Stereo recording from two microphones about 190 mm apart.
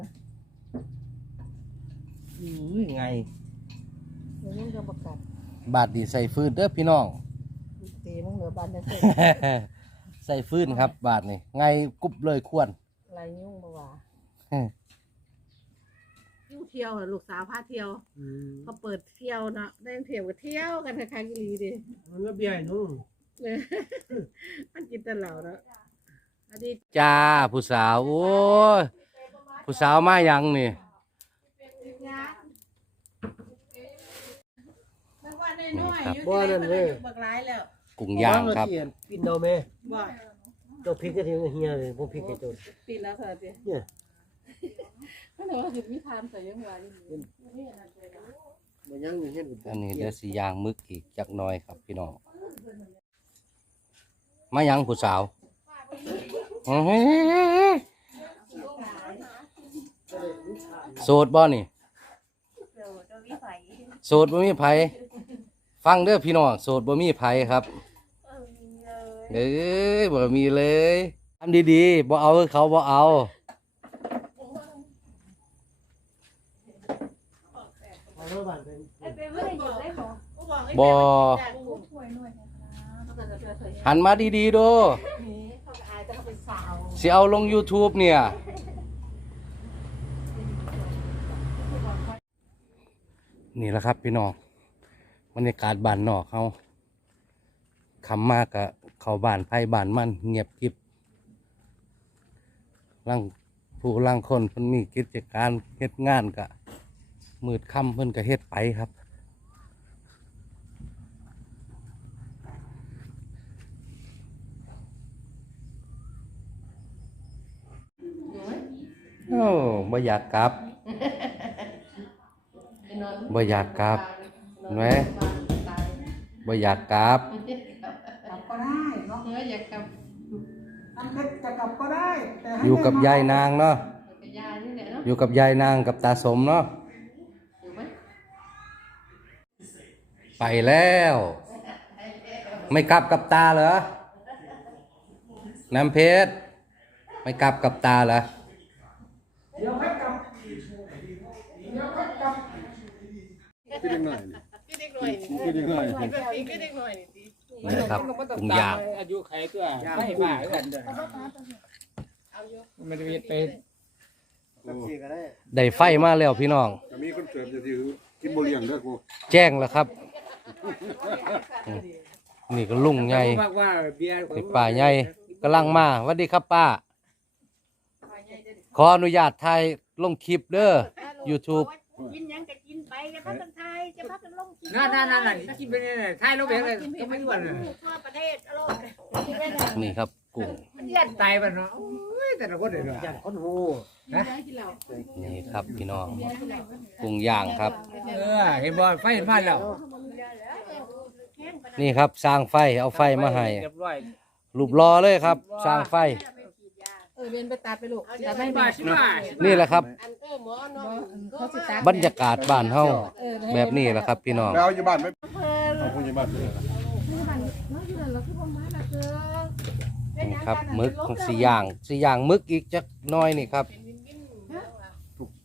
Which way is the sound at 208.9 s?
70° right (ahead or behind).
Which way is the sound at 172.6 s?
5° left (ahead or behind).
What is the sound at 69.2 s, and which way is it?
Speech, centre (ahead or behind).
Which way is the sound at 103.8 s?
20° left (ahead or behind).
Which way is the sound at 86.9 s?
5° left (ahead or behind).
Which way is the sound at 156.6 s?
65° left (ahead or behind).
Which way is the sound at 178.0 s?
65° right (ahead or behind).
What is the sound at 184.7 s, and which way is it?
Speech, 70° right (ahead or behind).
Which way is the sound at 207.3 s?
25° left (ahead or behind).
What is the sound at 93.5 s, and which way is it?
Speech, 10° left (ahead or behind).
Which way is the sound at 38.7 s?
25° left (ahead or behind).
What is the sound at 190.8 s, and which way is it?
Speech, 70° right (ahead or behind).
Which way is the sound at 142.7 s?
5° right (ahead or behind).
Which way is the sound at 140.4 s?
5° right (ahead or behind).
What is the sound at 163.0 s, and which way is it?
Speech, 70° right (ahead or behind).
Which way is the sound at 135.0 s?
15° right (ahead or behind).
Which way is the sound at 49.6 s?
5° right (ahead or behind).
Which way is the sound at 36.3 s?
20° left (ahead or behind).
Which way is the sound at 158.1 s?
30° right (ahead or behind).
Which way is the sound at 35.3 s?
55° right (ahead or behind).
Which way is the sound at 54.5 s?
Centre (ahead or behind).